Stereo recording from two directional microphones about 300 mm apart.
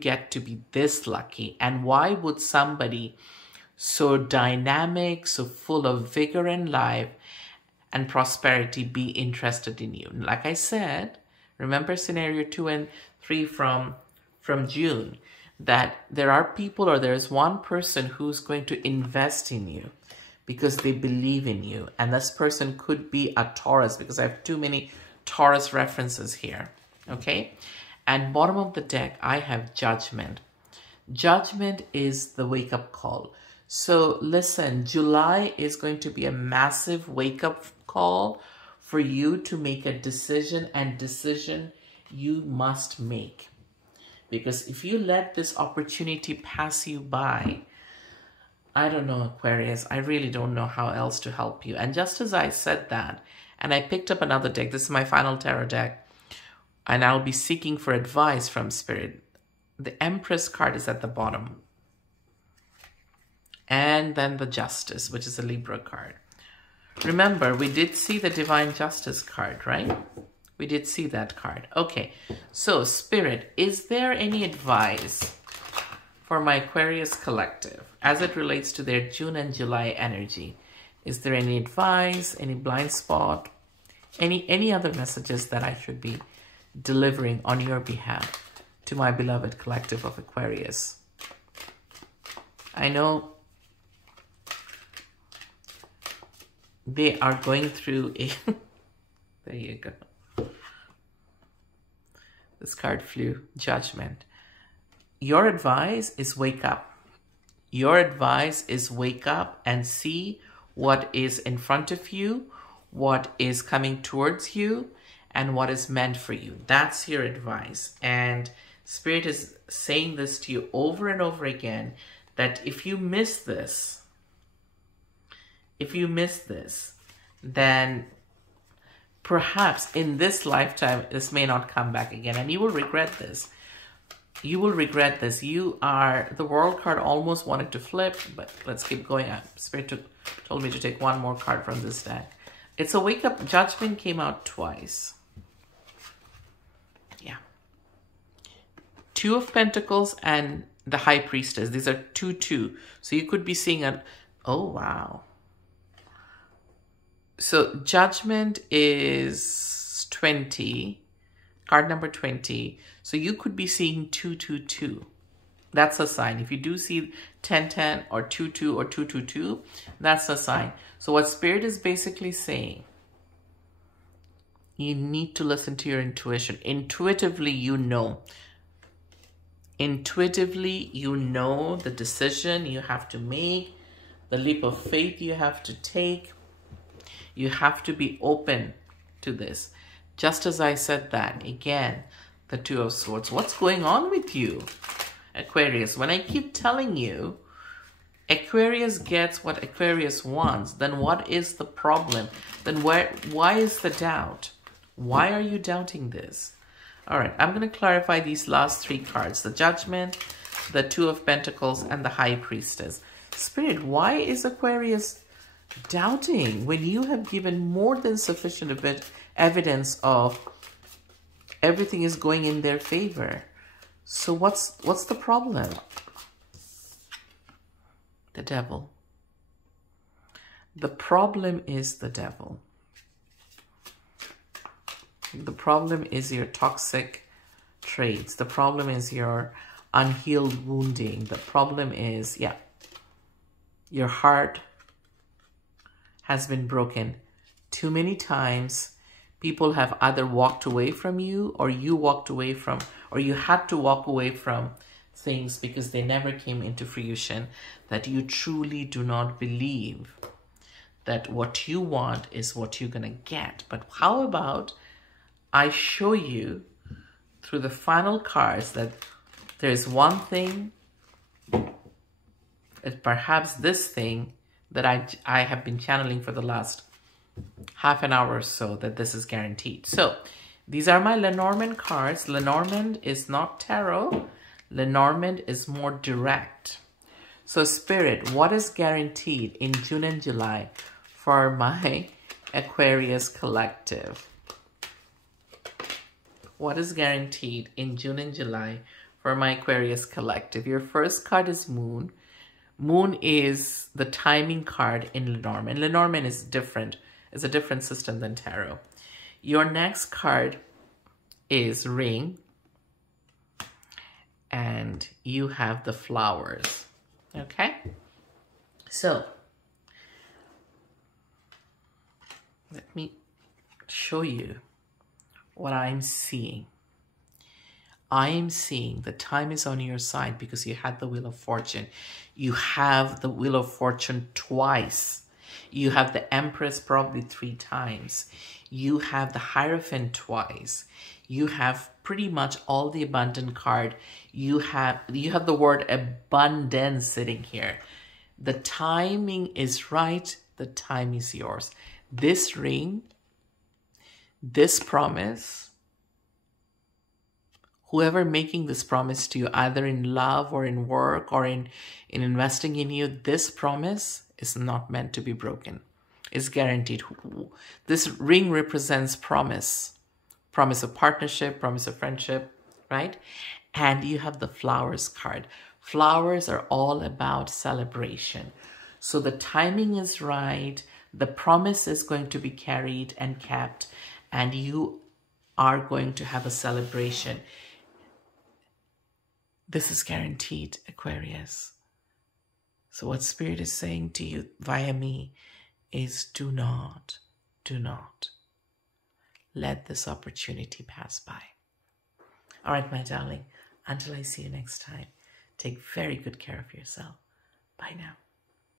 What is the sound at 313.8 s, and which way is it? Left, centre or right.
Clicking, centre.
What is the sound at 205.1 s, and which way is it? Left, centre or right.
Speech, centre.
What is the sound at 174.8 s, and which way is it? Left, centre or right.
Speech, centre.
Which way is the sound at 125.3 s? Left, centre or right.
Centre.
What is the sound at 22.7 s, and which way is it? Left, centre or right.
Speech, centre.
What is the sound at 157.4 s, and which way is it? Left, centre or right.
Speech, centre.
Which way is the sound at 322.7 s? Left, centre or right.
Centre.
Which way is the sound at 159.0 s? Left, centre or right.
Centre.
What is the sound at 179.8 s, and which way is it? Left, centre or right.
Speech, centre.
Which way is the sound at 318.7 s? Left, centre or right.
Centre.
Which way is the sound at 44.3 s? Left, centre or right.
Centre.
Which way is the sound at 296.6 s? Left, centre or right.
Centre.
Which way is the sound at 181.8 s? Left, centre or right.
Centre.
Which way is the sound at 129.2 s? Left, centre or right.
Centre.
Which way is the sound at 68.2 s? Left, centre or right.
Centre.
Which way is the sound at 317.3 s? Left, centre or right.
Centre.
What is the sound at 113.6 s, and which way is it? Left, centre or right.
Speech, centre.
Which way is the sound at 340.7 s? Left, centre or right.
Centre.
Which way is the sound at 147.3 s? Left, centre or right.
Centre.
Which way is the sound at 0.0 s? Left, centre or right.
Centre.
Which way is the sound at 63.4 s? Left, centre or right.
Centre.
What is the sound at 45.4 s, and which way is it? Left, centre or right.
Speech, centre.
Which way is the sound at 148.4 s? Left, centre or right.
Centre.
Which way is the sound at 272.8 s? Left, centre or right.
Centre.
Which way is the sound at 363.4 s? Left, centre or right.
Centre.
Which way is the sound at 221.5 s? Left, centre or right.
Centre.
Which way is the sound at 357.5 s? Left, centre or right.
Centre.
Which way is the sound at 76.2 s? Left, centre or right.
Centre.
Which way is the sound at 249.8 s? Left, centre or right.
Centre.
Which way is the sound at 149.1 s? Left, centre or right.
Centre.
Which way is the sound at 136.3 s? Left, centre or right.
Centre.